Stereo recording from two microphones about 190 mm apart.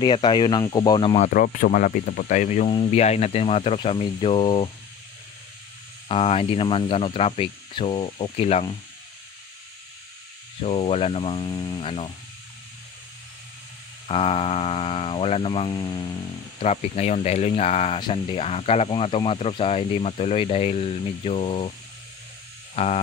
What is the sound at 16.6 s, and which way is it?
Speech, 35° left (ahead or behind).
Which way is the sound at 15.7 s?
15° left (ahead or behind).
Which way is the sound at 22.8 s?
30° left (ahead or behind).